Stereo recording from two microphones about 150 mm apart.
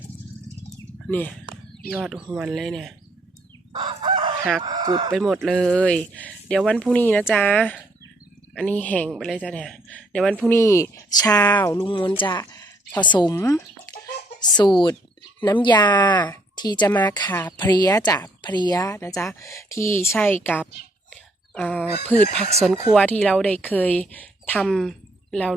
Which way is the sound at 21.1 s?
10° left (ahead or behind).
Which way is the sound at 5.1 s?
Centre (ahead or behind).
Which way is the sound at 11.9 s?
35° left (ahead or behind).